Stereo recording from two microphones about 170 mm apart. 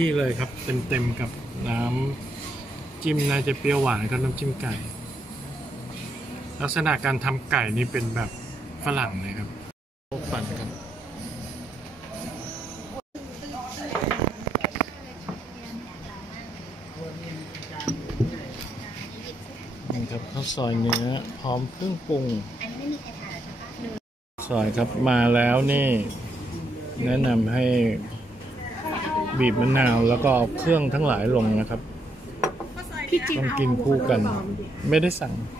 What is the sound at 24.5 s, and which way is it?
Speech, 5° right (ahead or behind).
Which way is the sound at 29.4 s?
10° right (ahead or behind).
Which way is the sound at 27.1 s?
5° right (ahead or behind).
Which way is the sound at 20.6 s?
25° left (ahead or behind).